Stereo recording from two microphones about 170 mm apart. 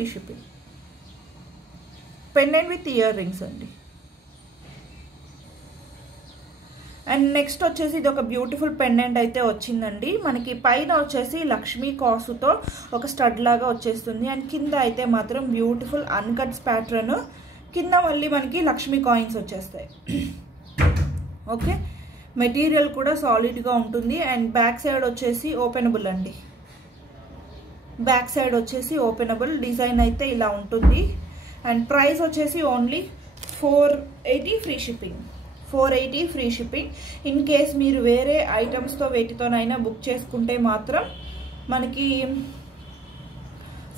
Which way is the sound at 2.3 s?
20° right (ahead or behind).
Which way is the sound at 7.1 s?
20° right (ahead or behind).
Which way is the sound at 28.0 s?
20° right (ahead or behind).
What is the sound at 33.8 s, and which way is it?
A woman's voice, 35° right (ahead or behind).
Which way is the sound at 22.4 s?
20° right (ahead or behind).